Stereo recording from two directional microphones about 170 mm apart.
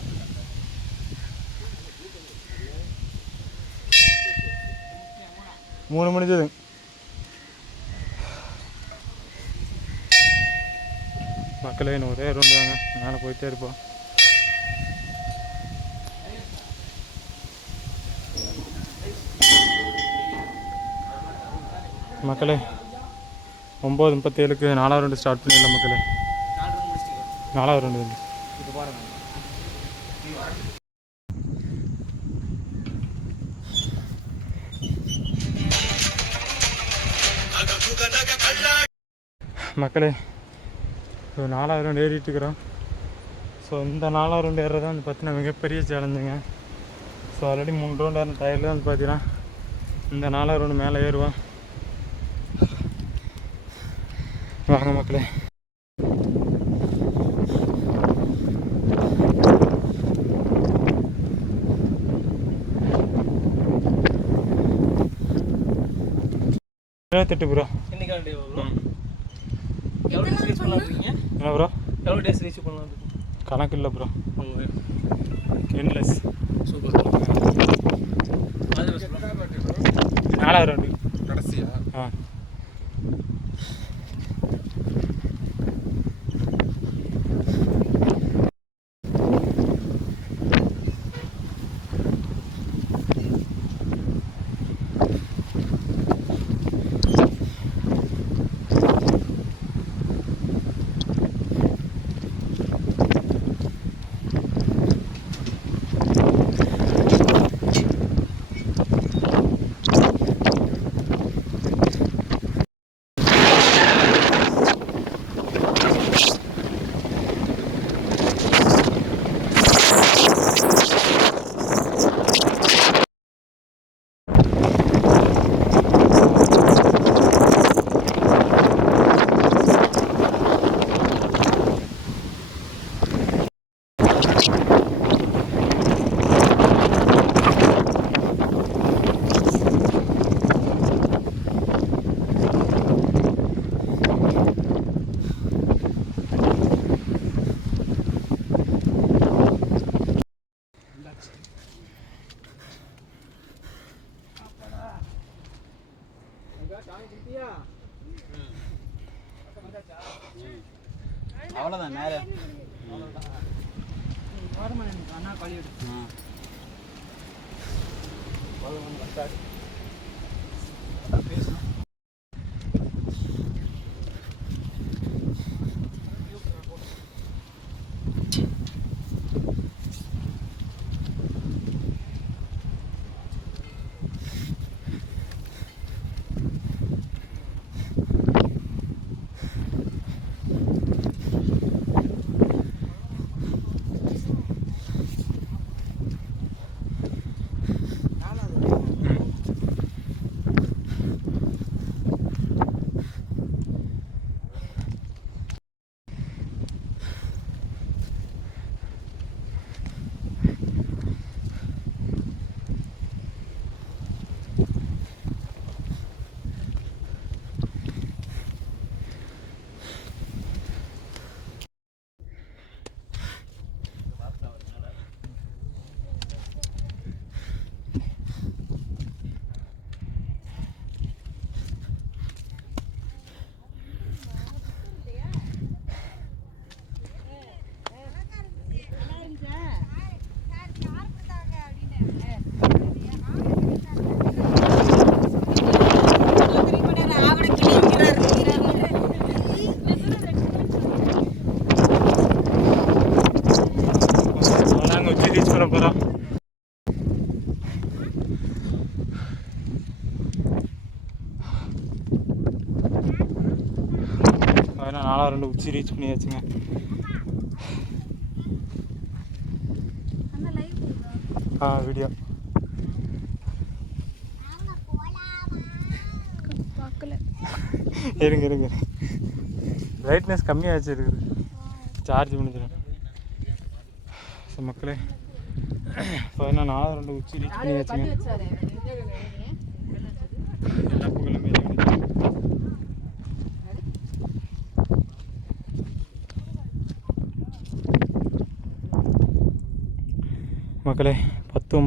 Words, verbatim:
മൂന്ന് മണിച്ചത് மக்களே இன்னும் ஒரே ரவுண்டு தாங்க, மேலே போயிட்டே இருப்போம். மக்களே ஒம்பது முப்பத்தேழுக்கு நாலாவது ரவுண்டு ஸ்டார்ட் பண்ணிடலாம் மக்களே. நாலாவது ரவுண்டு வந்து மக்களே ஸோ நாலாவது ரவுண்டு ஏறிட்டுருக்குறோம். ஸோ இந்த நாலாவது ரவுண்டு ஏறுறது வந்து பார்த்தீங்கன்னா மிகப்பெரிய சேலஞ்சுங்க. ஸோ ஆல்ரெடி மூணு ரவுண்டு ஏறின டயரில் வந்து பார்த்தீங்கன்னா இந்த நாலாவது ரவுண்டு மேலே ஏறுவோம். வாங்க மக்களே. இருபத்தெட்டு ப்ரோ. என்ன ப்ரோ எவ்வளோ டேஸ் ரீச் பண்ணலாம்? கணக்கு இல்லை ப்ரோ, என்லெஸ். சூப்பர். நாலாவது ரவுண்டு கடைசியா? ஆ அவ்வளோதான் மேலே அண்ணா கழிவிடு பேசணும். நாலா ரெண்டு உச்சி ரீச் பண்ணியாச்சுங்க. ஆ வீடியோ இருங்க இருங்க பிரைட்னஸ் கம்மியாச்சு இருக்குது, சார்ஜ் முடிஞ்சிடும். ஸோ மக்களே இப்போ நாலா ரெண்டு உச்சி ரீச் பண்ணியாச்சுங்க. எல்லா புகழுமே மக்களே பத்து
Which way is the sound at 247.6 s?
Centre (ahead or behind).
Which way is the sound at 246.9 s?
40° left (ahead or behind).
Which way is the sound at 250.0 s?
Centre (ahead or behind).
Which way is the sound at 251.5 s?
Centre (ahead or behind).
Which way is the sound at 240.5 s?
Centre (ahead or behind).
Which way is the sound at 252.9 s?
Centre (ahead or behind).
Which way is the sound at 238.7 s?
45° right (ahead or behind).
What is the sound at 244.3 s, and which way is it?
Wind noise, centre (ahead or behind).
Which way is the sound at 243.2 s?
Centre (ahead or behind).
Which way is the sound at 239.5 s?
20° right (ahead or behind).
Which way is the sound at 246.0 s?
Centre (ahead or behind).